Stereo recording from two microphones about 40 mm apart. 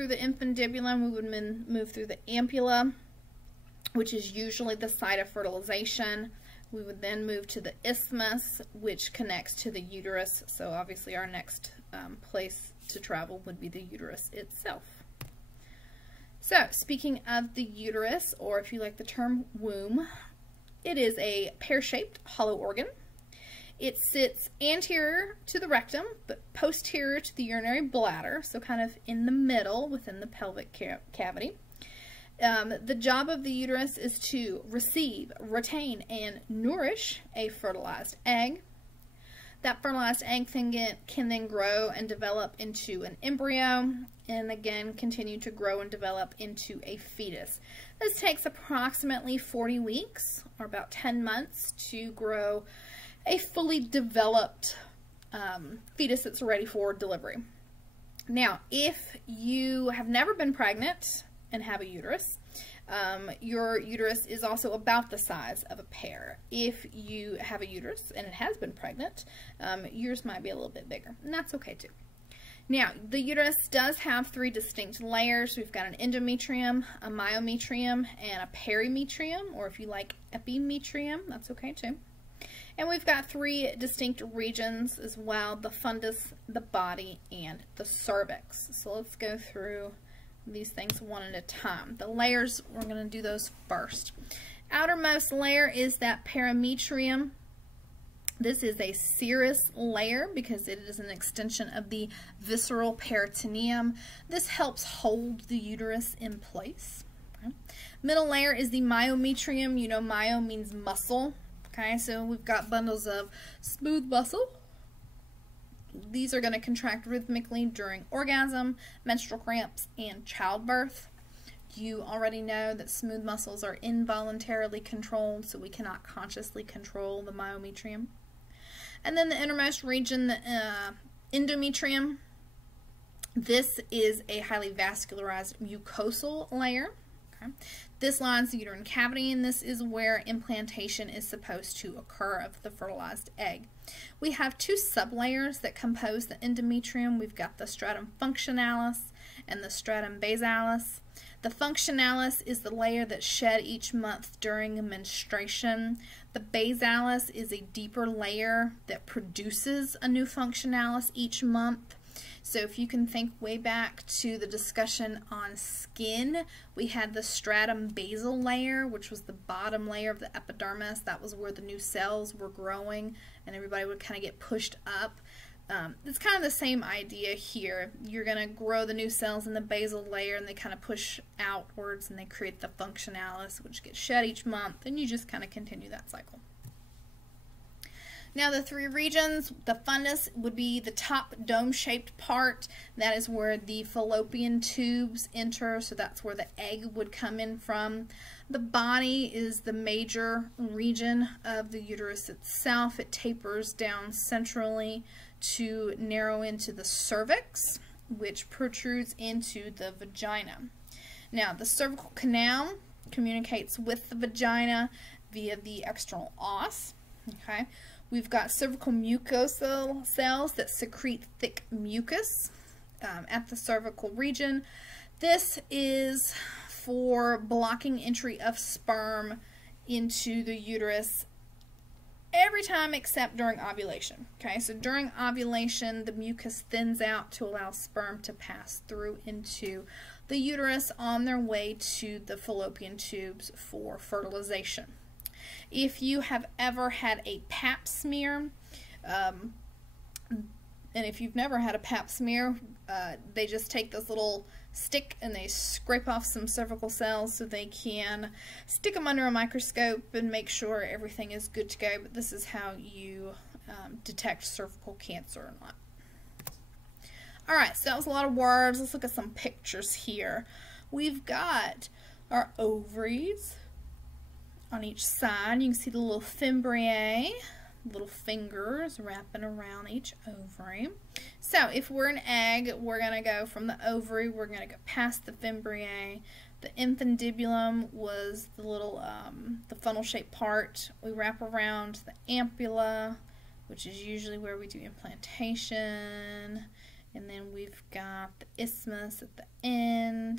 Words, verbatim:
Through the infundibulum, we would move through the ampulla, which is usually the site of fertilization. We would then move to the isthmus, which connects to the uterus. So obviously our next um, place to travel would be the uterus itself. So speaking of the uterus, or if you like the term womb, it is a pear-shaped hollow organ. It sits anterior to the rectum, but posterior to the urinary bladder, so kind of in the middle within the pelvic ca cavity. Um, the job of the uterus is to receive, retain, and nourish a fertilized egg. That fertilized egg can, get, can then grow and develop into an embryo, and again continue to grow and develop into a fetus. This takes approximately forty weeks, or about ten months, to grow a fully developed um, fetus that's ready for delivery. Now, if you have never been pregnant and have a uterus, um, your uterus is also about the size of a pear. If you have a uterus and it has been pregnant, um, yours might be a little bit bigger, and that's okay too. Now, the uterus does have three distinct layers. We've got an endometrium, a myometrium, and a perimetrium, or if you like epimetrium, that's okay too. And we've got three distinct regions as well: the fundus, the body, and the cervix. So let's go through these things one at a time. The layers, we're going to do those first. Outermost layer is that perimetrium. This is a serous layer because it is an extension of the visceral peritoneum. This helps hold the uterus in place. Okay. Middle layer is the myometrium. You know, myo means muscle. Okay, so we've got bundles of smooth muscle. These are going to contract rhythmically during orgasm, menstrual cramps, and childbirth. You already know that smooth muscles are involuntarily controlled, so we cannot consciously control the myometrium. And then the innermost region, the uh, endometrium. This is a highly vascularized mucosal layer. Okay. This lines the uterine cavity, and this is where implantation is supposed to occur of the fertilized egg. We have two sublayers that compose the endometrium. We've got the stratum functionalis and the stratum basalis. The functionalis is the layer that's shed each month during menstruation. The basalis is a deeper layer that produces a new functionalis each month. So if you can think way back to the discussion on skin, we had the stratum basal layer, which was the bottom layer of the epidermis. That was where the new cells were growing, and everybody would kind of get pushed up. Um, it's kind of the same idea here. You're going to grow the new cells in the basal layer, and they kind of push outwards, and they create the functionalis, which gets shed each month, and you just kind of continue that cycle. Now the three regions, the fundus would be the top dome-shaped part. That is where the fallopian tubes enter, so that's where the egg would come in from. The body is the major region of the uterus itself. It tapers down centrally to narrow into the cervix, which protrudes into the vagina. Now the cervical canal communicates with the vagina via the external os. Okay. We've got cervical mucosal cells that secrete thick mucus um, at the cervical region. This is for blocking entry of sperm into the uterus every time except during ovulation. Okay, so during ovulation, the mucus thins out to allow sperm to pass through into the uterus on their way to the fallopian tubes for fertilization. If you have ever had a pap smear, um, and if you've never had a pap smear, uh, they just take this little stick and they scrape off some cervical cells so they can stick them under a microscope and make sure everything is good to go. But this is how you um, detect cervical cancer or not. Alright, so that was a lot of words. Let's look at some pictures here. We've got our ovaries on each side. You can see the little fimbriae, little fingers wrapping around each ovary. So if we're an egg, we're going to go from the ovary, we're going to go past the fimbriae. The infundibulum was the little, um, the funnel-shaped part. We wrap around the ampulla, which is usually where we do implantation. And then we've got the isthmus at the end.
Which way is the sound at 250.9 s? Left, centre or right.
Centre.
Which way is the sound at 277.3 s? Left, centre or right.
Centre.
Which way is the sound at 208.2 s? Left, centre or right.
Centre.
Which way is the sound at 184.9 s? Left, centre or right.
Centre.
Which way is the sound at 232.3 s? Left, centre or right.
Centre.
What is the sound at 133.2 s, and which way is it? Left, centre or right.
Speech, centre.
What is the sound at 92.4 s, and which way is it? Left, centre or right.
A woman's voice, centre.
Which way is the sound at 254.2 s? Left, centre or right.
Centre.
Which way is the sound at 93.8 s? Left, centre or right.
Right.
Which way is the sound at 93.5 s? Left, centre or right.
Centre.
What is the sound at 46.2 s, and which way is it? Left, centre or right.
A woman's voice, left.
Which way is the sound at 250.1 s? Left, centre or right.
Centre.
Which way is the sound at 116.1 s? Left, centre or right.
Centre.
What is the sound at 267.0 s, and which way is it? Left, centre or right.
A woman's voice, centre.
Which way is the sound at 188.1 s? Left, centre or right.
Centre.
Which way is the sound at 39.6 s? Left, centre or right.
Left.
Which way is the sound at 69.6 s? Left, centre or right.
Left.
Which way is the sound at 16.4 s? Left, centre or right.
Left.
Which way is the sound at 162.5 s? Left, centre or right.
Centre.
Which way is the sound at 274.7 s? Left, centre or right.
Centre.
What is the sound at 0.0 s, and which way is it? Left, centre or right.
A woman's voice, left.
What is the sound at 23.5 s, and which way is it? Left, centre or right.
A woman's voice, left.